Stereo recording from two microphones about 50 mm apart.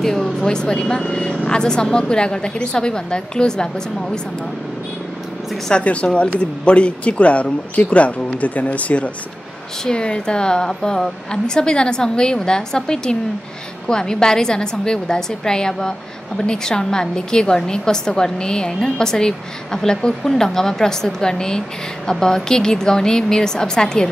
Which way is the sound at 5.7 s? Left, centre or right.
Left.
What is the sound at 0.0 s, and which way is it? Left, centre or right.
A woman's voice, centre.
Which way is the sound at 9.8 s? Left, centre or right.
Centre.